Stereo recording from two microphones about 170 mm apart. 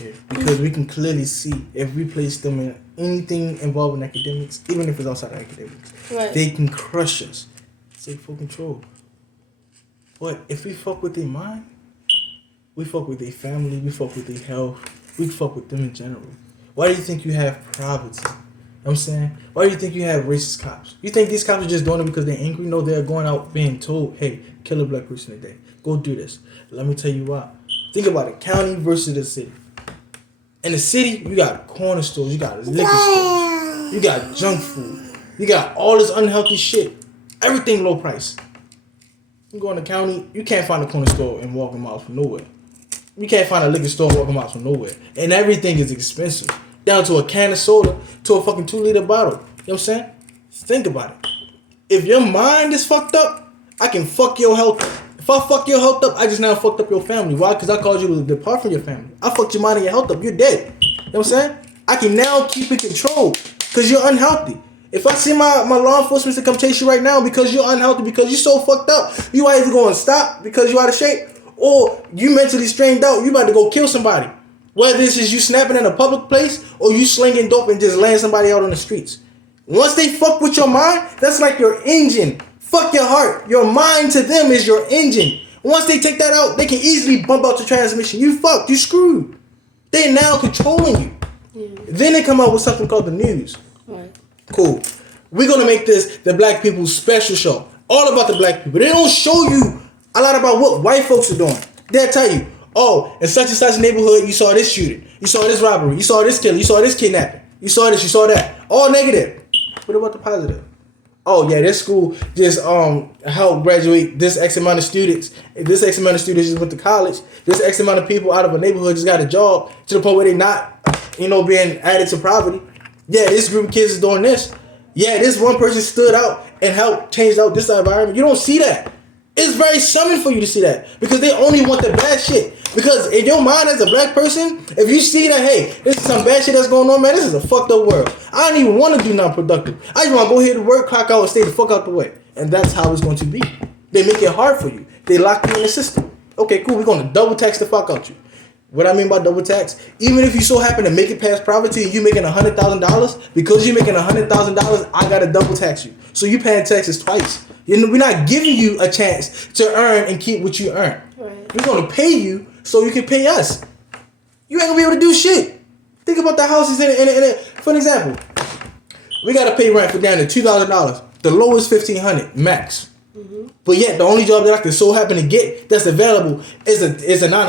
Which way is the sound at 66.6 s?
20° left (ahead or behind).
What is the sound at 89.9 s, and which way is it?
Speech, 25° left (ahead or behind).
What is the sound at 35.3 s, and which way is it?
Speech, 25° left (ahead or behind).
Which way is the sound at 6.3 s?
20° left (ahead or behind).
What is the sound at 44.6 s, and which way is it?
Speech, 30° left (ahead or behind).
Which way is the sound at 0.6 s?
20° left (ahead or behind).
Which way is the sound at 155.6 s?
25° left (ahead or behind).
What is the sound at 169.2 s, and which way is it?
A man's voice, 25° left (ahead or behind).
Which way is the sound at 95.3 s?
25° left (ahead or behind).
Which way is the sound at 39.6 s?
25° left (ahead or behind).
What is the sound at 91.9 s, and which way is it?
Speech, 25° left (ahead or behind).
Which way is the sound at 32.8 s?
25° right (ahead or behind).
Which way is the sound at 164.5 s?
20° left (ahead or behind).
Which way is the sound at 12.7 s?
25° left (ahead or behind).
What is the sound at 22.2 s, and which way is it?
Speech, 25° left (ahead or behind).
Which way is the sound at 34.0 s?
25° left (ahead or behind).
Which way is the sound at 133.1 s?
25° left (ahead or behind).